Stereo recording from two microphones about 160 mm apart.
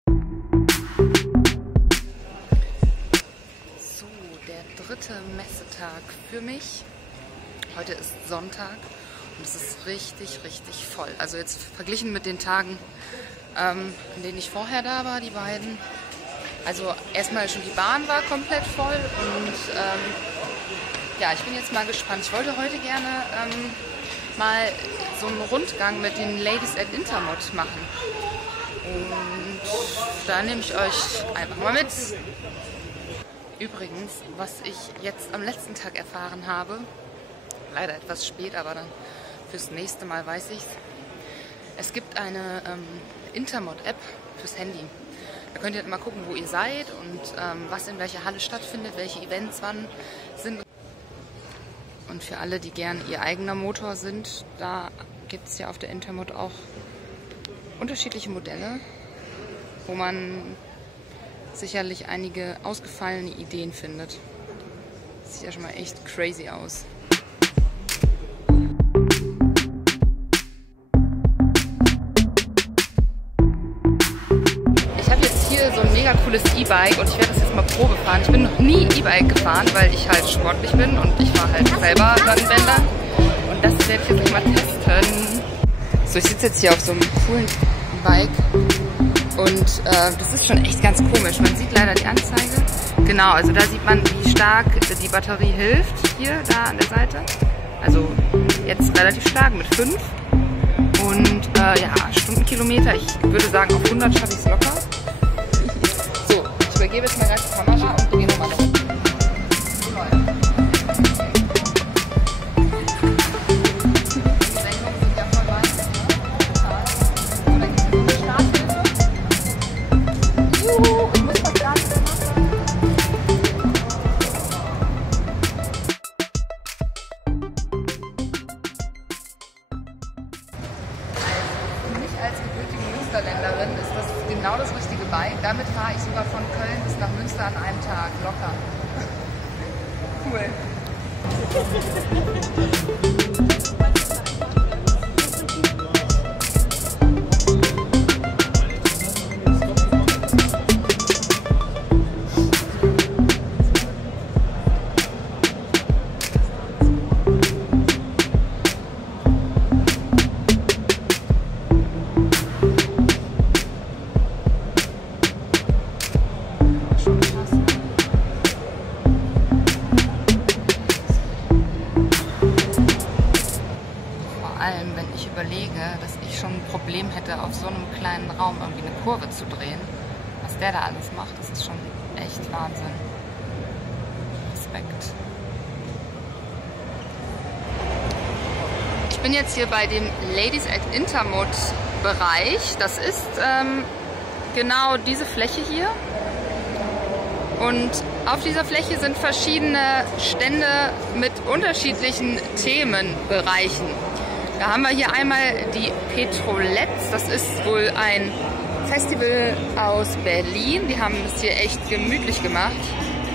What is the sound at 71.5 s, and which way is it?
Music, centre (ahead or behind).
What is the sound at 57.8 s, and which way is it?
Speech, 5° right (ahead or behind).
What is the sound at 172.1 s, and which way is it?
Music, centre (ahead or behind).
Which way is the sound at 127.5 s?
Centre (ahead or behind).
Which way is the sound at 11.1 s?
15° left (ahead or behind).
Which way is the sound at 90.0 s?
20° right (ahead or behind).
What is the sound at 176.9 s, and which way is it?
Speech, 5° right (ahead or behind).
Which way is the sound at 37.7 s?
5° right (ahead or behind).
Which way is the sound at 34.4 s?
Centre (ahead or behind).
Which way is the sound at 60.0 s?
5° right (ahead or behind).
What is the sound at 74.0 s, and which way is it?
Music, centre (ahead or behind).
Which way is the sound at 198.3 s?
Centre (ahead or behind).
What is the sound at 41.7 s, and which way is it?
A woman's voice, 5° left (ahead or behind).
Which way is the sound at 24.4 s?
5° right (ahead or behind).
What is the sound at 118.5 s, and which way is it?
Music, centre (ahead or behind).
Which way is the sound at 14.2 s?
Centre (ahead or behind).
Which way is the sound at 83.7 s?
Centre (ahead or behind).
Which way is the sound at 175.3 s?
Centre (ahead or behind).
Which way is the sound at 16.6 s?
5° right (ahead or behind).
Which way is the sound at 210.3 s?
Centre (ahead or behind).